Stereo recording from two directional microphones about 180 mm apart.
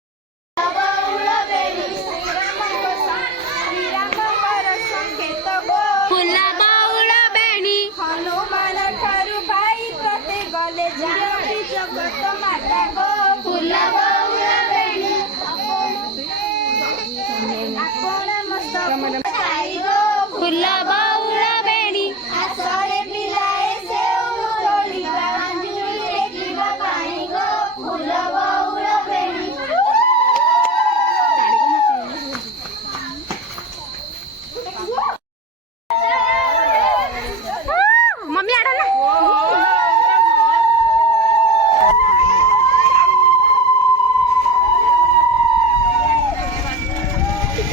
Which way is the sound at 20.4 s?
55° left (ahead or behind).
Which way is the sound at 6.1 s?
55° left (ahead or behind).